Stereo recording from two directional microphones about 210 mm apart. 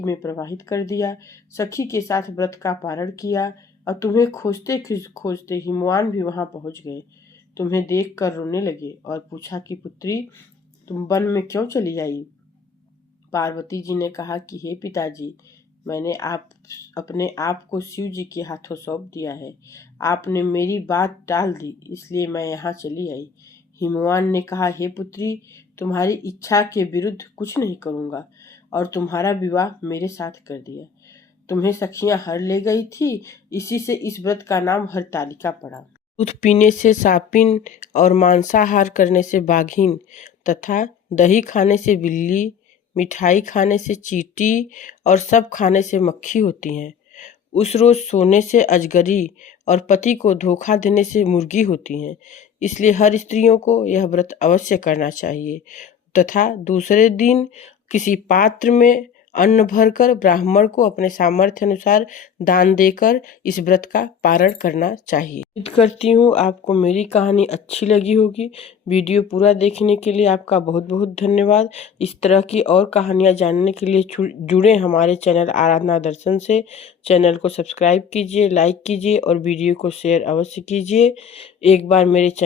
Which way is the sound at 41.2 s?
35° left (ahead or behind).